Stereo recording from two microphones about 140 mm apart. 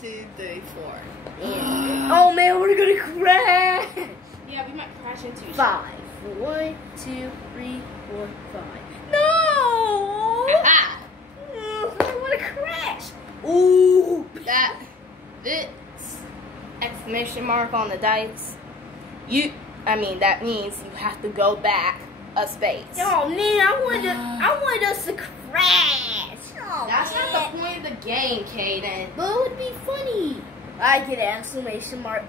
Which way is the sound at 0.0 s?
60° right (ahead or behind).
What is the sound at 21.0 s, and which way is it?
Speech, 60° right (ahead or behind).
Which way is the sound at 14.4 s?
80° right.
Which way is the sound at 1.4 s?
65° right (ahead or behind).